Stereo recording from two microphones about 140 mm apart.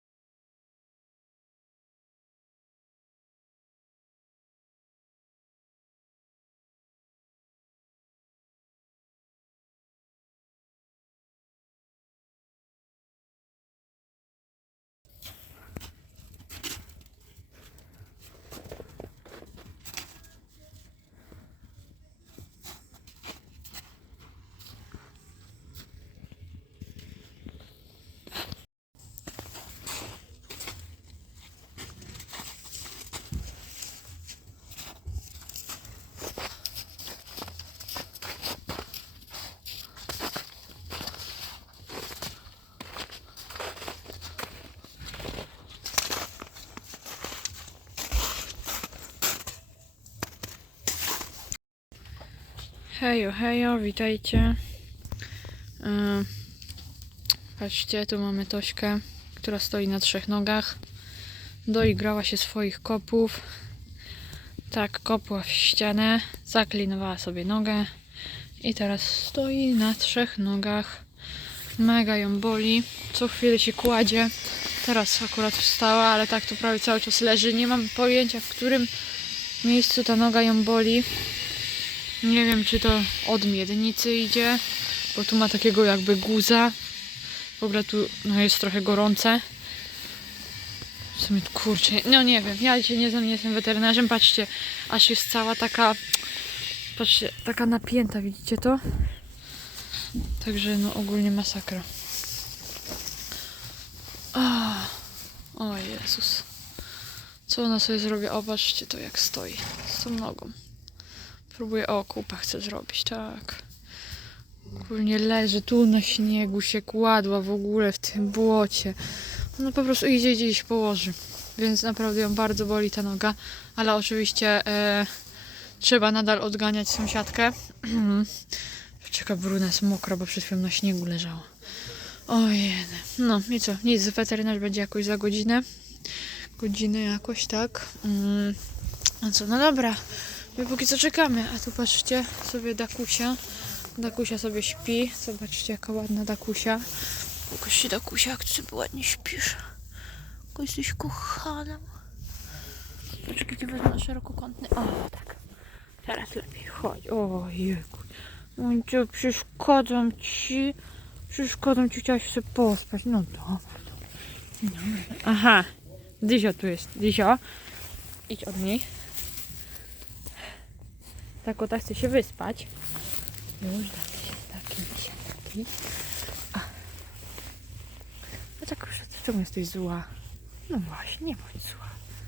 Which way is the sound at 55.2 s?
5° right (ahead or behind).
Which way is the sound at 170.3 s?
Centre (ahead or behind).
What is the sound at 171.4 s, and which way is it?
Speech, 10° right (ahead or behind).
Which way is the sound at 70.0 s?
10° right (ahead or behind).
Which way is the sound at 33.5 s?
90° right.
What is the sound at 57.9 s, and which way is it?
Speech, 10° right (ahead or behind).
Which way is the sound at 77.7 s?
5° right (ahead or behind).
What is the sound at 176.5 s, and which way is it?
Dog, 20° right (ahead or behind).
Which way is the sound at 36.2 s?
Centre (ahead or behind).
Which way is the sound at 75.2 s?
5° left (ahead or behind).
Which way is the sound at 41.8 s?
Centre (ahead or behind).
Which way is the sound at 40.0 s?
Centre (ahead or behind).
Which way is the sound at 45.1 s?
Centre (ahead or behind).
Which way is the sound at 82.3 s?
5° right (ahead or behind).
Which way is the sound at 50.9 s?
15° right (ahead or behind).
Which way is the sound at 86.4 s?
15° right (ahead or behind).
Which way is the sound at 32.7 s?
65° right (ahead or behind).